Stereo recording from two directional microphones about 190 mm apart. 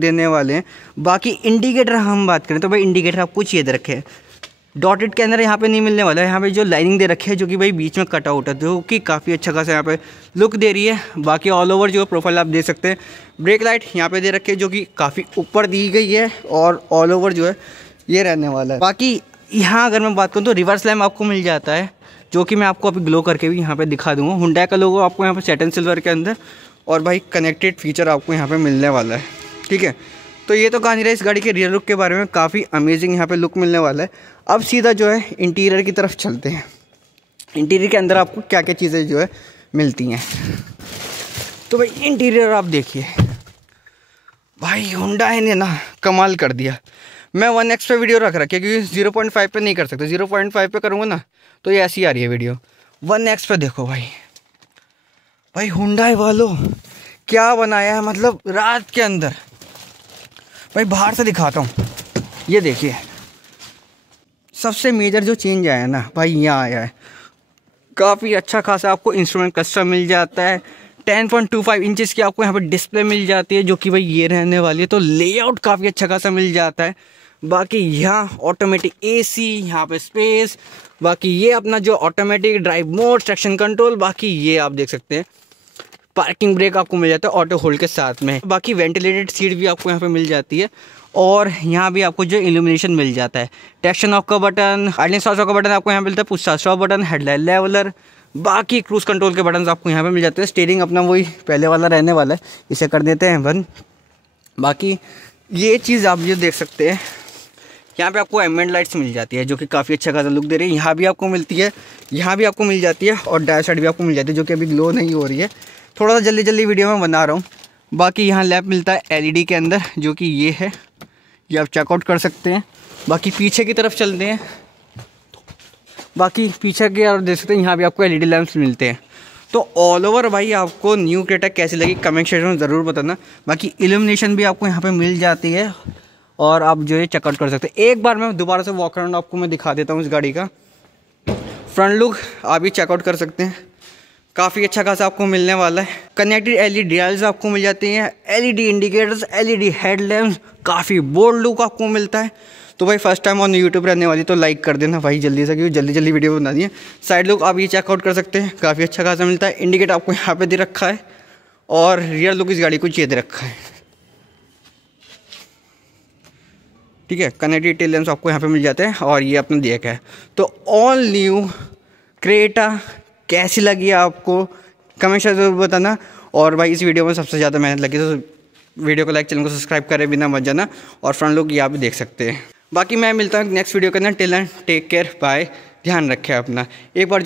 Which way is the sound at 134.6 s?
20° left (ahead or behind).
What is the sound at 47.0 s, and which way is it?
Speech, 5° right (ahead or behind).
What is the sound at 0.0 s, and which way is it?
A man's voice, 10° left (ahead or behind).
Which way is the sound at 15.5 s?
15° left (ahead or behind).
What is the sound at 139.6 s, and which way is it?
Speech, 10° left (ahead or behind).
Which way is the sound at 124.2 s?
10° left (ahead or behind).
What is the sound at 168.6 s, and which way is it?
A man's voice, 10° left (ahead or behind).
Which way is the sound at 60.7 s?
20° right (ahead or behind).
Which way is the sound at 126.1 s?
20° left (ahead or behind).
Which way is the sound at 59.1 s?
15° right (ahead or behind).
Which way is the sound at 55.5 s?
5° left (ahead or behind).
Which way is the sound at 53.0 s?
15° right (ahead or behind).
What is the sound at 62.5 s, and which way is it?
Speech, centre (ahead or behind).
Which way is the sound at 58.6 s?
Centre (ahead or behind).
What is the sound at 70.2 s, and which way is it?
Speech, 15° left (ahead or behind).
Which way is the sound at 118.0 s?
5° right (ahead or behind).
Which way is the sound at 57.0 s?
10° left (ahead or behind).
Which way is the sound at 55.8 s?
25° left (ahead or behind).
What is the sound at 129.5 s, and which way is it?
Speech, 10° left (ahead or behind).